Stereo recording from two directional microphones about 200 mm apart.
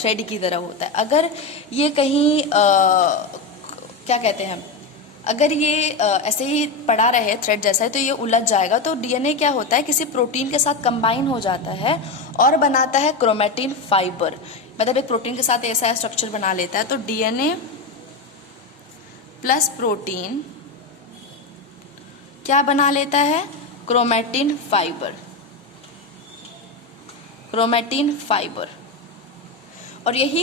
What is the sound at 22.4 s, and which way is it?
A woman's voice, 35° left (ahead or behind).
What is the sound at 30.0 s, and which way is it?
A woman's voice, 30° left (ahead or behind).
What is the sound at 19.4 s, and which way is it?
A woman's voice, 40° left (ahead or behind).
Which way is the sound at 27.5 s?
30° left (ahead or behind).